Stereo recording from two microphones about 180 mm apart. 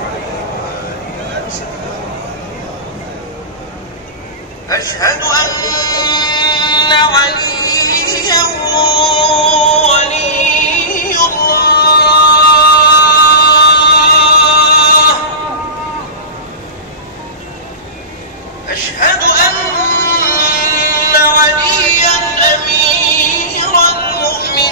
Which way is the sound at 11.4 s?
60° left (ahead or behind).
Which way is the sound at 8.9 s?
30° left (ahead or behind).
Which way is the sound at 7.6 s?
20° left (ahead or behind).